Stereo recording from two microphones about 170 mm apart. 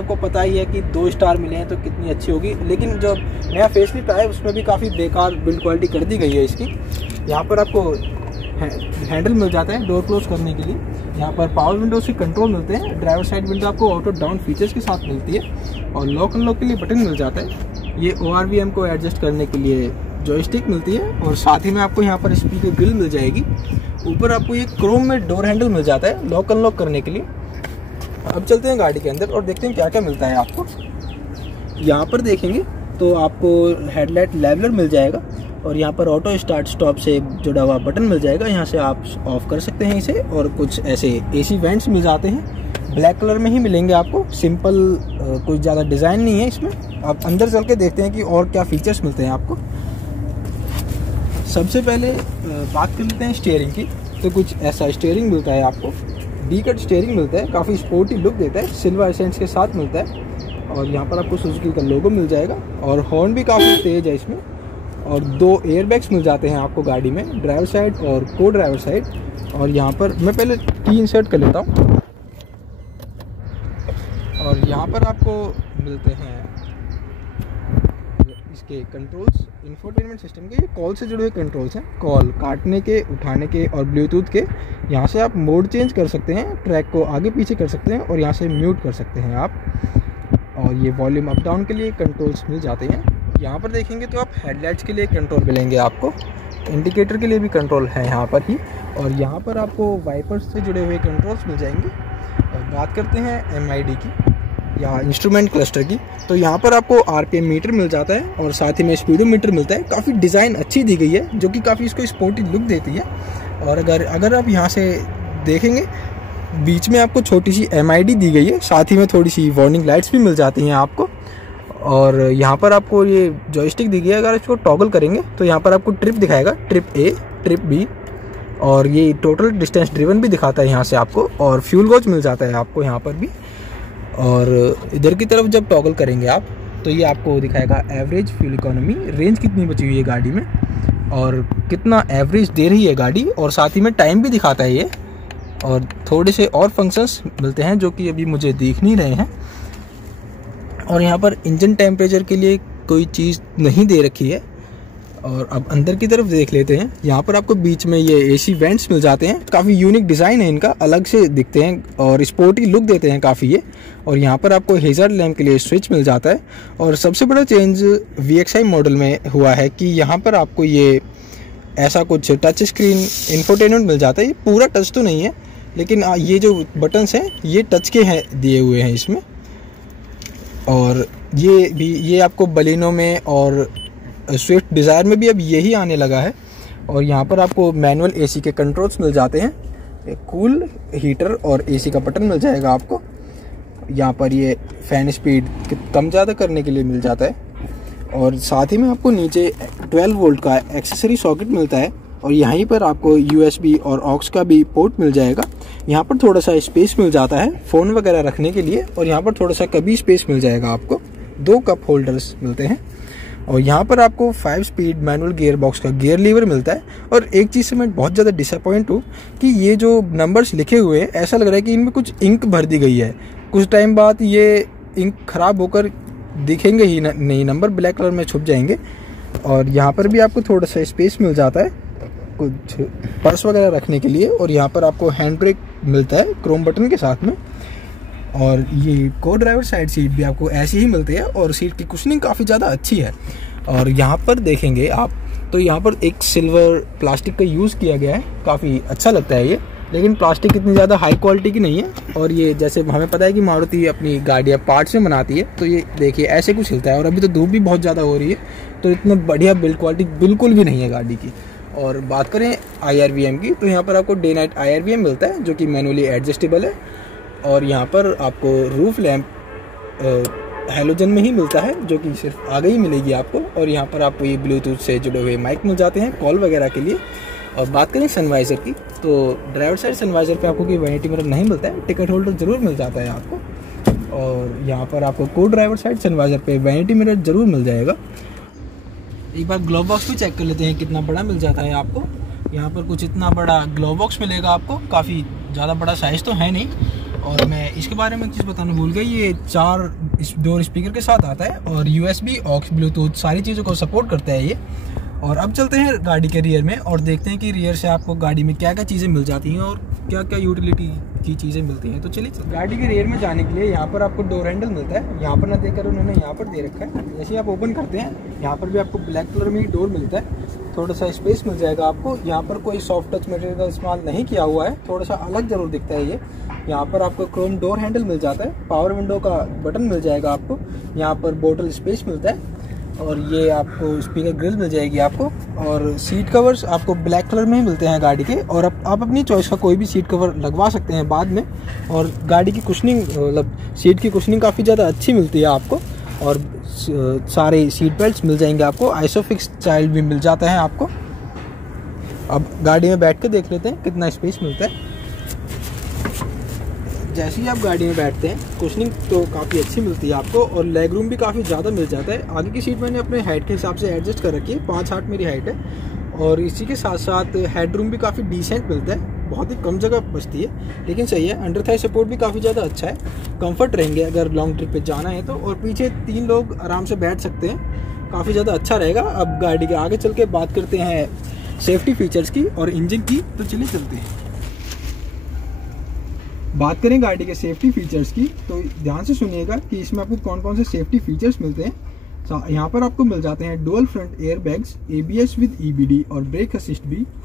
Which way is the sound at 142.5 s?
40° left (ahead or behind).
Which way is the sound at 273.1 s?
65° left (ahead or behind).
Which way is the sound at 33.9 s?
10° left (ahead or behind).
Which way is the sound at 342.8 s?
10° right (ahead or behind).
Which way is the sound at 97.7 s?
20° left (ahead or behind).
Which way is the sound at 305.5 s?
90° right.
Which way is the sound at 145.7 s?
40° left (ahead or behind).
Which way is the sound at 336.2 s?
5° right (ahead or behind).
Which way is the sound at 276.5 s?
50° left (ahead or behind).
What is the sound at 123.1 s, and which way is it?
Speech, 40° left (ahead or behind).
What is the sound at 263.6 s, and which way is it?
Speech, 50° left (ahead or behind).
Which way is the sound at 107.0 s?
40° left (ahead or behind).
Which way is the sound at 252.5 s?
60° left (ahead or behind).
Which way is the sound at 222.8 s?
35° left (ahead or behind).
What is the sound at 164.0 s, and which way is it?
Speech, 65° left (ahead or behind).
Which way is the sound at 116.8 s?
50° left (ahead or behind).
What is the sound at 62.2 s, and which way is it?
Speech, 40° left (ahead or behind).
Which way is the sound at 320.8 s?
20° left (ahead or behind).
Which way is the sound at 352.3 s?
25° left (ahead or behind).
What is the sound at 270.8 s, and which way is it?
Speech, 45° left (ahead or behind).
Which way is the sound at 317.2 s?
45° left (ahead or behind).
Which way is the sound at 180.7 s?
45° left (ahead or behind).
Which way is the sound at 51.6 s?
30° left (ahead or behind).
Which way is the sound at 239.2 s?
60° left (ahead or behind).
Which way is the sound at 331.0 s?
10° left (ahead or behind).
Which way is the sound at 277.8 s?
55° left (ahead or behind).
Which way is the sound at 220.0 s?
10° left (ahead or behind).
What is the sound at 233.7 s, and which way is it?
Speech, 30° left (ahead or behind).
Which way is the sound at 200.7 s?
45° left (ahead or behind).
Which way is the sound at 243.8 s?
45° left (ahead or behind).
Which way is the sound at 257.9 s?
35° left (ahead or behind).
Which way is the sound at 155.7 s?
45° left (ahead or behind).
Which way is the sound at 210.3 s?
10° right (ahead or behind).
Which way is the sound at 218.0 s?
20° left (ahead or behind).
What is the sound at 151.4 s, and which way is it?
Speech, 65° left (ahead or behind).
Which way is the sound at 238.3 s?
45° left (ahead or behind).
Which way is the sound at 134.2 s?
45° left (ahead or behind).